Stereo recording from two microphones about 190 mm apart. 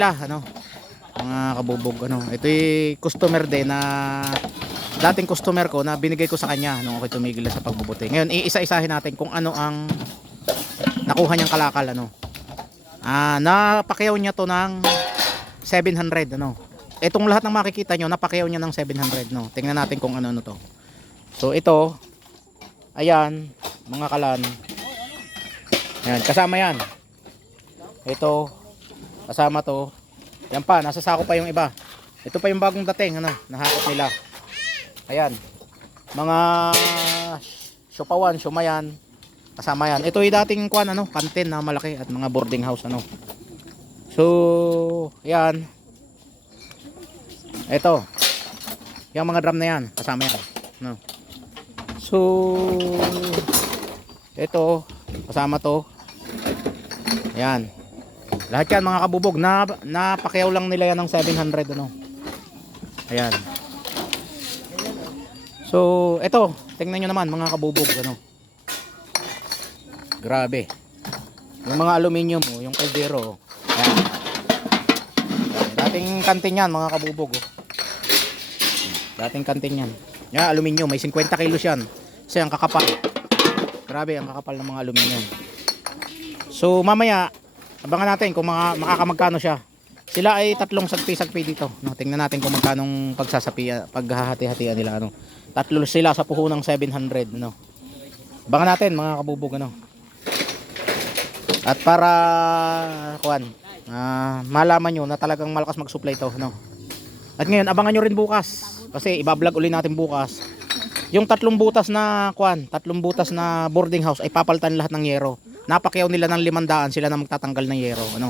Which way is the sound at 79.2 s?
15° left (ahead or behind).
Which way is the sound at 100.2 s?
65° right (ahead or behind).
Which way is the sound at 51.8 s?
Centre (ahead or behind).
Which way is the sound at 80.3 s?
Centre (ahead or behind).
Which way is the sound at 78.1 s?
65° right (ahead or behind).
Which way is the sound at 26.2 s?
10° left (ahead or behind).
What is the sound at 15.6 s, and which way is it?
Speech, 5° left (ahead or behind).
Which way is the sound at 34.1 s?
55° left (ahead or behind).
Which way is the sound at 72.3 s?
25° right (ahead or behind).